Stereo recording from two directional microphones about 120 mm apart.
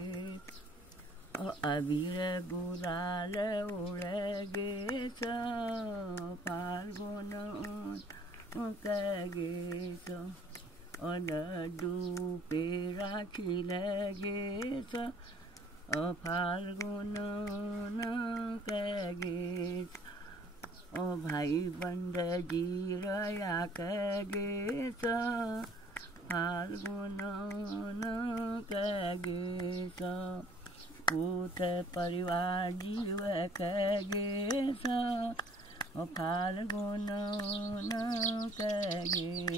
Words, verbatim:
अबीर गुलाल उड़गे सो फाल्गुन उतगे सो लड्डू पेड़ा खिलगे सो फाल्गुन कगे ओ भाई बंद जीरा कगे सो फाल्गुन कगे सो पूत परिवार जीव कगे सो फाल्गुन कगे।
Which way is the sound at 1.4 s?
40° left (ahead or behind).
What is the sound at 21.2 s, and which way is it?
Speech, 30° left (ahead or behind).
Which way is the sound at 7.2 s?
25° left (ahead or behind).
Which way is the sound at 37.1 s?
35° left (ahead or behind).